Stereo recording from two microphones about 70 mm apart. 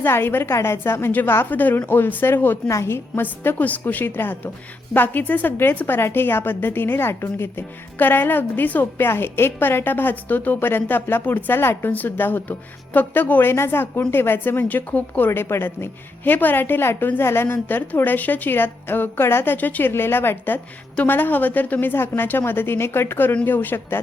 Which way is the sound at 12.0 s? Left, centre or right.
Left.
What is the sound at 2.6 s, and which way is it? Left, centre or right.
A woman's voice, left.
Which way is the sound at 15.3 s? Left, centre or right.
Left.